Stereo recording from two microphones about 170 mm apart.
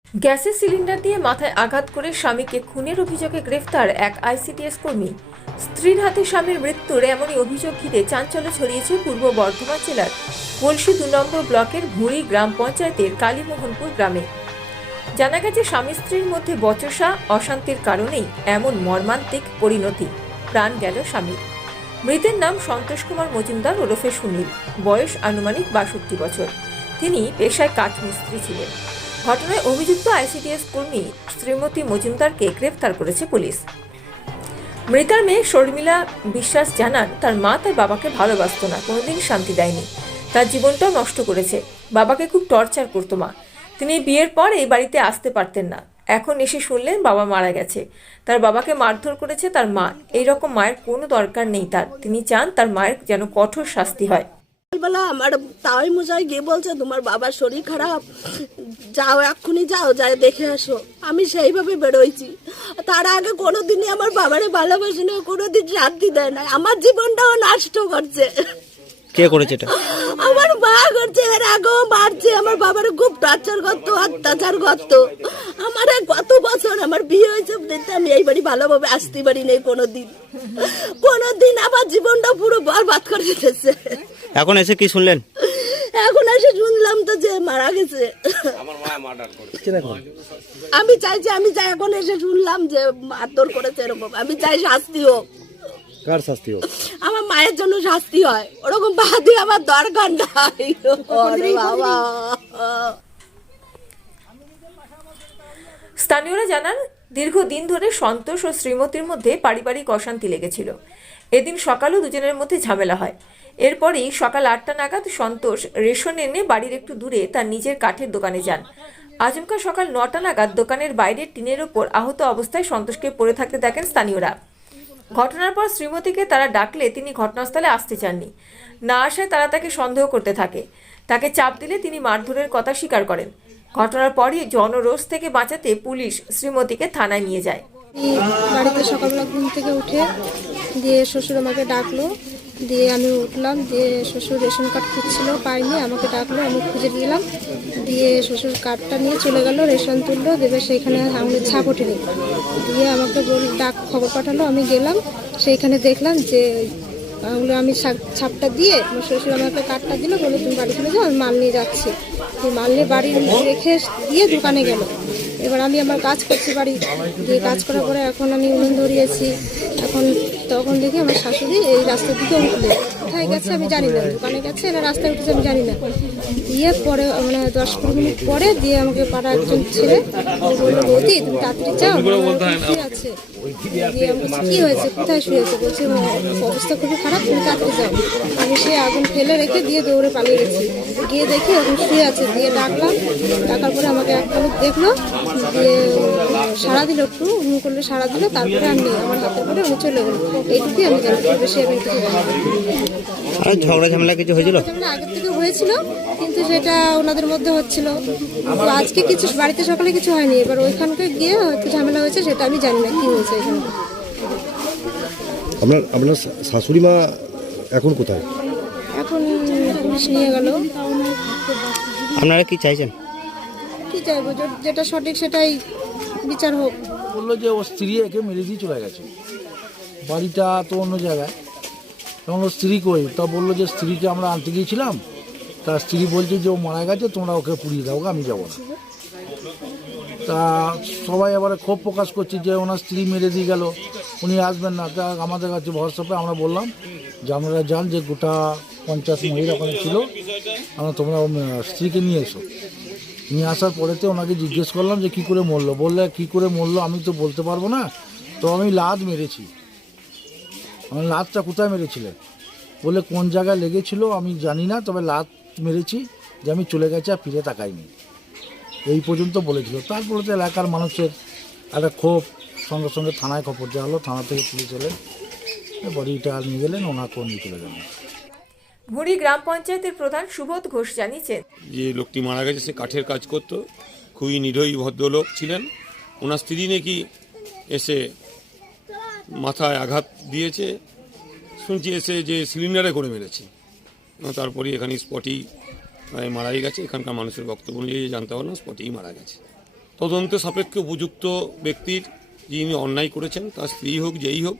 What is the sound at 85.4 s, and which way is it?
Whimper, centre (ahead or behind).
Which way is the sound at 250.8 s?
5° left (ahead or behind).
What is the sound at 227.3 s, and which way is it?
A woman's voice, 5° left (ahead or behind).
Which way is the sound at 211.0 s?
5° left (ahead or behind).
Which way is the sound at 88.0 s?
35° left (ahead or behind).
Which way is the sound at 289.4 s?
5° left (ahead or behind).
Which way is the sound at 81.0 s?
35° left (ahead or behind).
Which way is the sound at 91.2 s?
Centre (ahead or behind).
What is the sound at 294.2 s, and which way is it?
A man's voice, centre (ahead or behind).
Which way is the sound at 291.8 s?
5° left (ahead or behind).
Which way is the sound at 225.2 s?
5° left (ahead or behind).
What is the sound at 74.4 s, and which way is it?
A woman's voice, 5° left (ahead or behind).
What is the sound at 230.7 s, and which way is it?
Speech, 10° left (ahead or behind).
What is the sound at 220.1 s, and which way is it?
A woman's voice, centre (ahead or behind).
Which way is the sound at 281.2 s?
Centre (ahead or behind).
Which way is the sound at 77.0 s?
35° left (ahead or behind).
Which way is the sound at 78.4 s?
5° left (ahead or behind).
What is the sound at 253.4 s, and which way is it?
Speech, 5° left (ahead or behind).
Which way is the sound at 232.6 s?
Centre (ahead or behind).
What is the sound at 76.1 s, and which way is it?
A woman's voice, 35° left (ahead or behind).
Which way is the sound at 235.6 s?
10° left (ahead or behind).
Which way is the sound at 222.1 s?
50° left (ahead or behind).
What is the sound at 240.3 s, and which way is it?
Speech, 5° left (ahead or behind).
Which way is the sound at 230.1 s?
Centre (ahead or behind).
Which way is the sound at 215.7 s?
50° right (ahead or behind).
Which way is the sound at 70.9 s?
35° left (ahead or behind).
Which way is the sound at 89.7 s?
55° right (ahead or behind).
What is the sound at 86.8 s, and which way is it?
A woman's voice, 10° left (ahead or behind).